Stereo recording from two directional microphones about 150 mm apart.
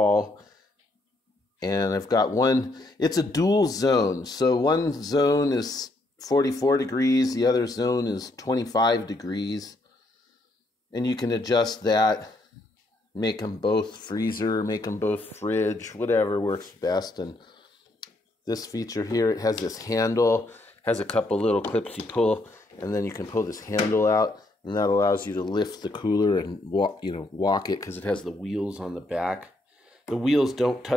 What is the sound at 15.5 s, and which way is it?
Speech, 15° left (ahead or behind).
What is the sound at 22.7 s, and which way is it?
Speech, 20° left (ahead or behind).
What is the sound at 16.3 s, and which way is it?
Speech, 30° left (ahead or behind).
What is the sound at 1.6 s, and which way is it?
Speech, 20° left (ahead or behind).